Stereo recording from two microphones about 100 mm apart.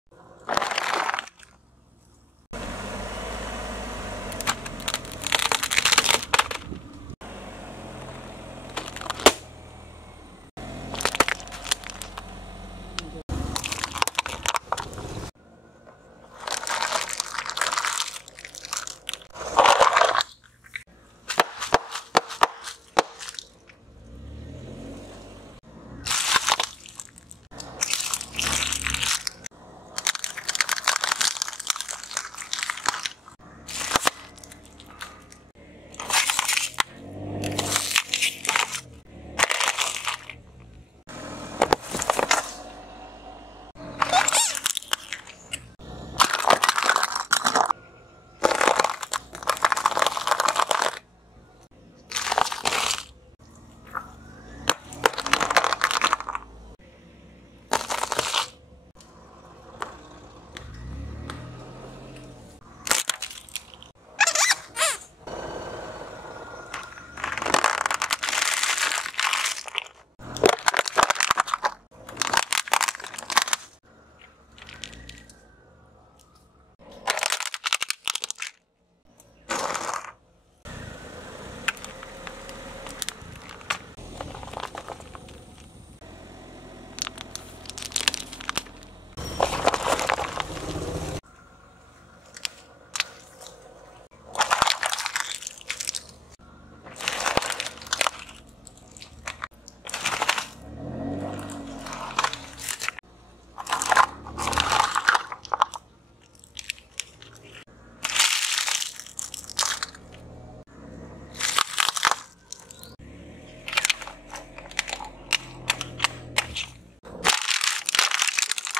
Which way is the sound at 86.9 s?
10° left (ahead or behind).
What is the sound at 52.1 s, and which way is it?
Crunch, 5° left (ahead or behind).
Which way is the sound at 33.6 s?
5° left (ahead or behind).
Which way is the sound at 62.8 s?
Centre (ahead or behind).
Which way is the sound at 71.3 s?
10° right (ahead or behind).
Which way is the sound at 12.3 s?
40° right (ahead or behind).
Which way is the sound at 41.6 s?
5° left (ahead or behind).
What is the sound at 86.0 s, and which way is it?
Vehicle, 35° right (ahead or behind).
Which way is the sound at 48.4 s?
5° left (ahead or behind).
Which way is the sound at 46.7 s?
5° right (ahead or behind).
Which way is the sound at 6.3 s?
Centre (ahead or behind).